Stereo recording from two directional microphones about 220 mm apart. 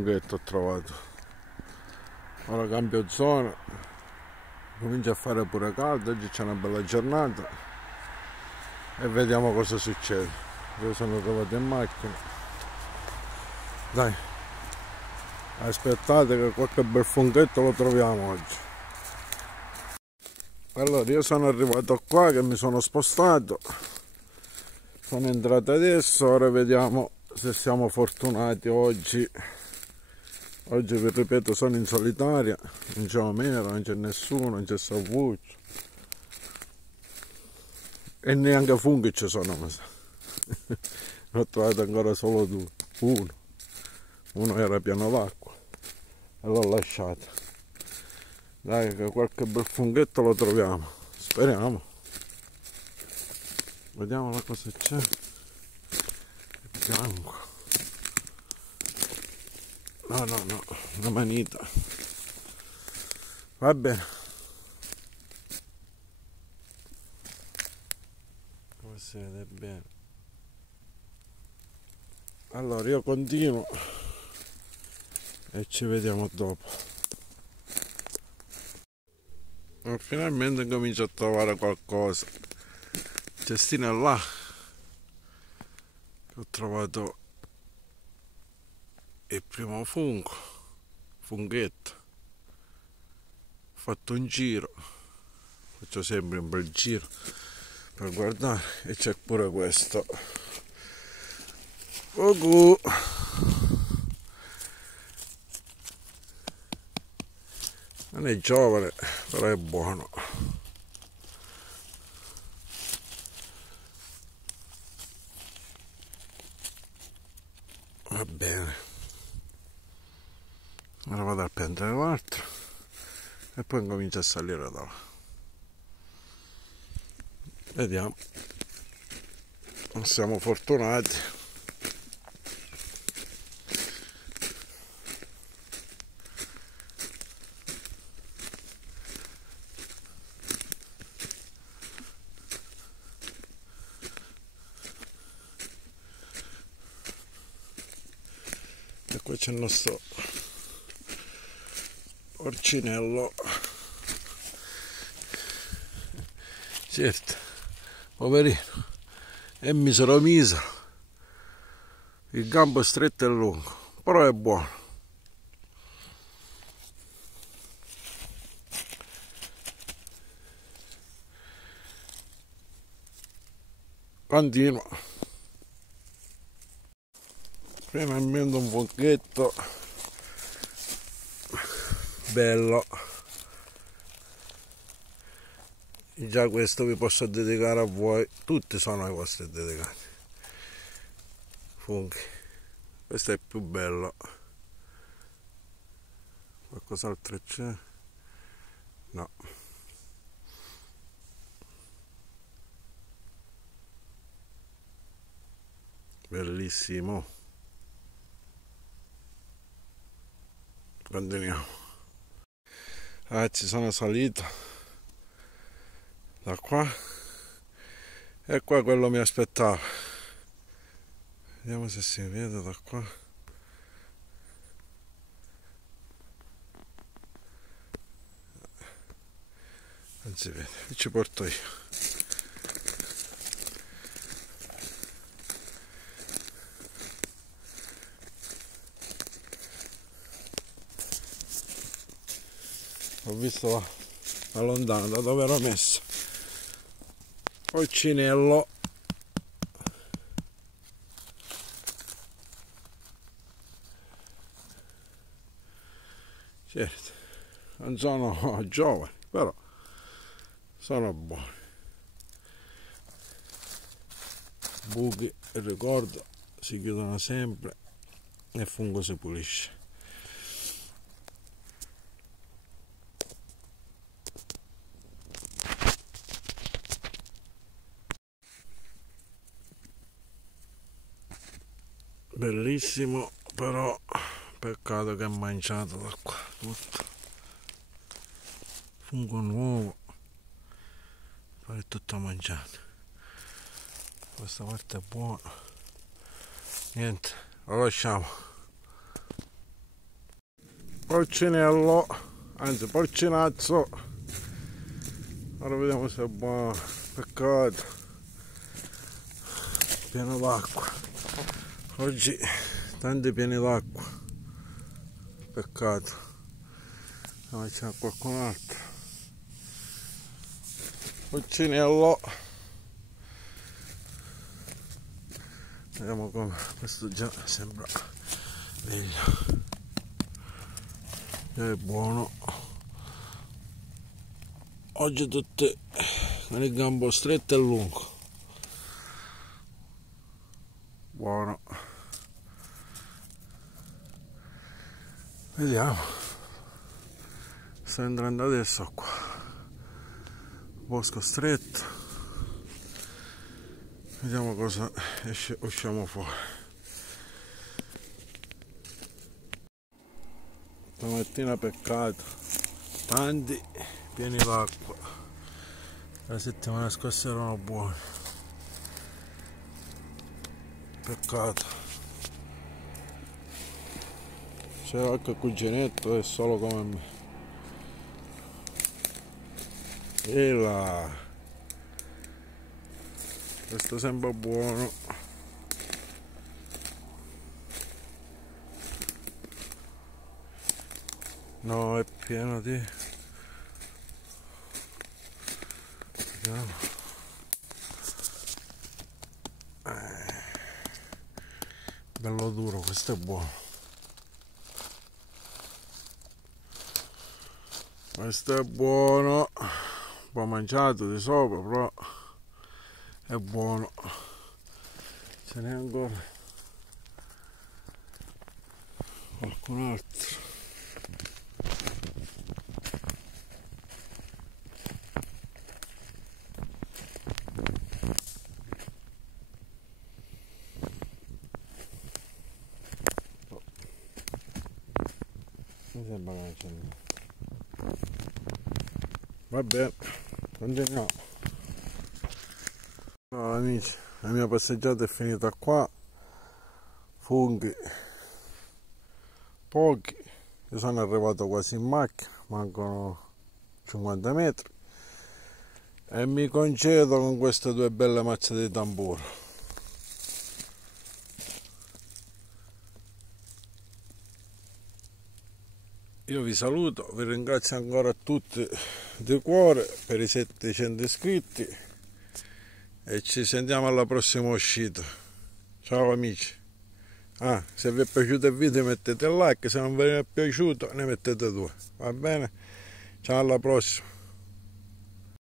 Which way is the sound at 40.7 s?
20° left (ahead or behind).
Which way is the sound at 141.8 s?
50° right (ahead or behind).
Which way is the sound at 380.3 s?
25° left (ahead or behind).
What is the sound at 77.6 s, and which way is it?
Tearing, 50° right (ahead or behind).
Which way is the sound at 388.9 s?
50° right (ahead or behind).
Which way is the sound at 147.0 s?
50° right (ahead or behind).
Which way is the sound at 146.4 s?
50° right (ahead or behind).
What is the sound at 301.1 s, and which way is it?
Speech, centre (ahead or behind).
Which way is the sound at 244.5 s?
25° left (ahead or behind).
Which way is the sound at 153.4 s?
25° left (ahead or behind).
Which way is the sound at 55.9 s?
50° right (ahead or behind).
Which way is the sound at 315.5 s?
15° left (ahead or behind).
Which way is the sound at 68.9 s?
Centre (ahead or behind).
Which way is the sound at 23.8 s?
50° right (ahead or behind).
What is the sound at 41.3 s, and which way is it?
Speech, 15° left (ahead or behind).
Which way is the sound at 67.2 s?
50° right (ahead or behind).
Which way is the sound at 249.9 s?
10° left (ahead or behind).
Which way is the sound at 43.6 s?
50° right (ahead or behind).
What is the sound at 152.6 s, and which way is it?
Speech, 30° left (ahead or behind).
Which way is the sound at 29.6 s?
50° right (ahead or behind).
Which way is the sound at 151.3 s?
30° left (ahead or behind).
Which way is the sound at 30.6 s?
15° left (ahead or behind).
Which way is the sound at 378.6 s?
50° right (ahead or behind).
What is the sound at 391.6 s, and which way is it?
Speech, 15° left (ahead or behind).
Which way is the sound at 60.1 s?
20° left (ahead or behind).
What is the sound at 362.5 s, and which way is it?
Crumpling, 45° right (ahead or behind).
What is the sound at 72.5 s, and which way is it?
Speech, 15° left (ahead or behind).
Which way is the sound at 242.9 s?
50° right (ahead or behind).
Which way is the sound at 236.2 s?
55° right (ahead or behind).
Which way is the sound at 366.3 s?
15° left (ahead or behind).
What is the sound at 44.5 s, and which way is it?
Speech, 15° left (ahead or behind).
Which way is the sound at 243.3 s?
20° left (ahead or behind).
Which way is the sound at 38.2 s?
15° left (ahead or behind).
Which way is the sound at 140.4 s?
50° right (ahead or behind).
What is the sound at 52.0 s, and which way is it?
Crumpling, 50° right (ahead or behind).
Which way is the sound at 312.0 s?
10° left (ahead or behind).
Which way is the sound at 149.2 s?
35° left (ahead or behind).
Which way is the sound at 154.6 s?
15° left (ahead or behind).